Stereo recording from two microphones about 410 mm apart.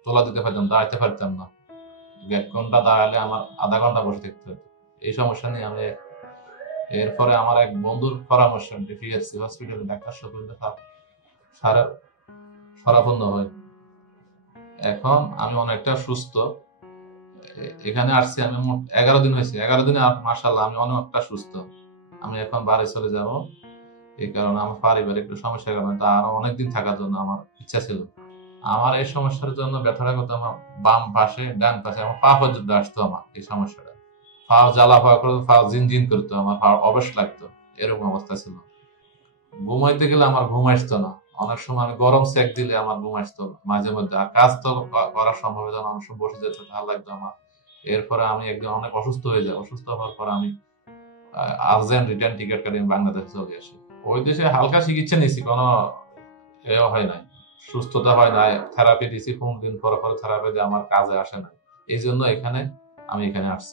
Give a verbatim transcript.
তোলা দিতে পারতাম, দাঁড়াইতে পারতাম না, এক ঘন্টা দাঁড়ালে আমার আধা ঘন্টা বসে থাকতে হতো। এই সমস্যা নিয়ে আমি এরপরে আমার এক বন্ধুর পরামর্শ ডিপিএসসি হসপিটালে ডাক্তার শফিউল্লাহ স্যারের শরণাপন্ন হয়। এখন আমি অনেকটা সুস্থ। এখানে আসছি আমি মোট এগারো দিন হয়েছে, এগারো দিনে মাশাআল্লাহ আমি অনেকটা সুস্থ। আমি এখন বাড়ি চলে যাব, এই কারণে আমার পারিবারিক একটু সমস্যার কারণে তা আরো অনেকদিন থাকার জন্য আমার ইচ্ছা ছিল। আমার এই সমস্যার জন্য ব্যথাটা করতে আমার বাম পাশে ডান পাশে আমার পা পর্যন্ত আসতো। আমার এই সমস্যাটা পা জ্বালা পাওয়া করতো, পা জিন জিন করতো, আমার পা অবশ লাগতো, এরকম অবস্থা ছিল। ঘুমাইতে গেলে আমার ঘুম আসতো না, অনেক সময় আমি গরম সেক দিলে আমার ঘুম আসতো মাঝে মধ্যে, আর কাজ তো করা সম্ভব হতো না, অনেক সময় বসে যেতে ভালো লাগতো আমার। এরপরে আমি একদম অনেক অসুস্থ হয়ে যাই। অসুস্থ হওয়ার পর আমি আর্জেন্ট রিটার্ন টিকিট কাটি বাংলাদেশে চলে আসি। ওই দেশে হালকা চিকিৎসা নিয়েছি, কোনো এও হয় নাই, সুস্থতা হয় নাই, থেরাপি দিয়েছি, পনেরো দিন পর পর থেরাপি দিয়ে আমার কাজে আসে না, এই জন্য এখানে আমি এখানে আসছি।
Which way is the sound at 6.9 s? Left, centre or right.
Left.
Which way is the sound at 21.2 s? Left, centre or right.
Left.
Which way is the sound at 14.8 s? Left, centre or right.
Left.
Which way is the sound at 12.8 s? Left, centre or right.
Left.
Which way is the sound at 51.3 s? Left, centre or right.
Left.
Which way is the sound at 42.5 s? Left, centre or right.
Left.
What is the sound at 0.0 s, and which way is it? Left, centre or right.
Speech, left.